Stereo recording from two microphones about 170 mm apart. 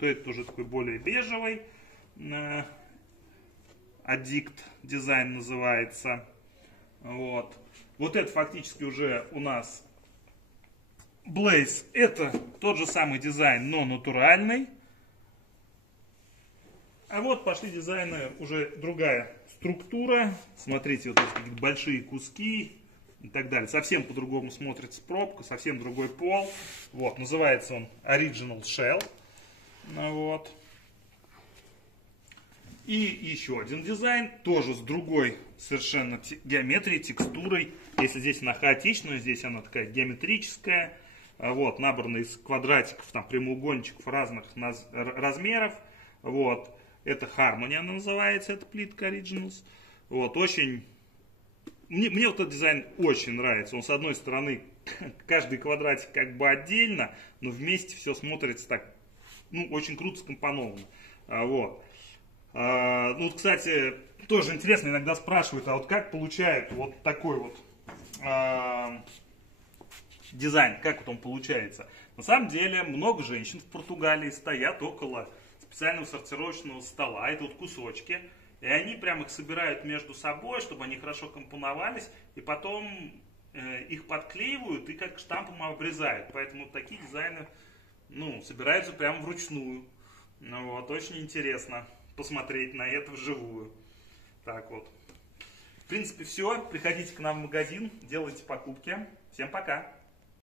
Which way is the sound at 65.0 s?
45° left (ahead or behind).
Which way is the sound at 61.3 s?
70° left (ahead or behind).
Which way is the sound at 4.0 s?
90° left.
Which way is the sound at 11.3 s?
70° left (ahead or behind).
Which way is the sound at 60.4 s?
55° left (ahead or behind).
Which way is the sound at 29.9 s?
65° left (ahead or behind).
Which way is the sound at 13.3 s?
70° left (ahead or behind).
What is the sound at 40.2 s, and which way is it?
Speech, 55° left (ahead or behind).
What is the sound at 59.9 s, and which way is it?
Speech, 65° left (ahead or behind).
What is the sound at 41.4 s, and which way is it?
Speech, 70° left (ahead or behind).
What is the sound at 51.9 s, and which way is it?
A man's voice, 70° left (ahead or behind).